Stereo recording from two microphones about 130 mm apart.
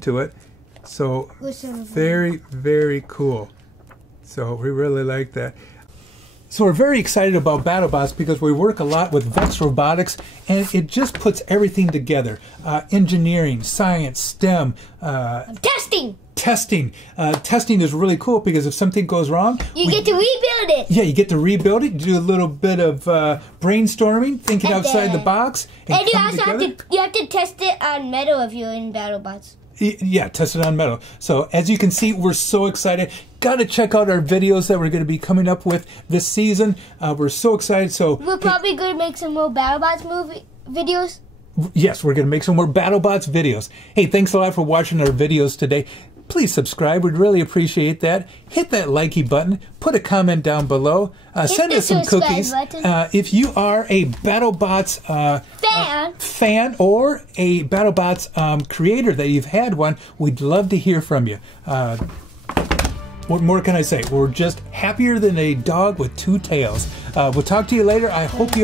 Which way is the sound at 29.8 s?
65° left (ahead or behind).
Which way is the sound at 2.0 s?
25° left (ahead or behind).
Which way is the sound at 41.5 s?
45° left (ahead or behind).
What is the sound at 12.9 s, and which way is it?
Speech, 40° left (ahead or behind).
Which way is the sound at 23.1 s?
45° left (ahead or behind).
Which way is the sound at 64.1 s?
55° left (ahead or behind).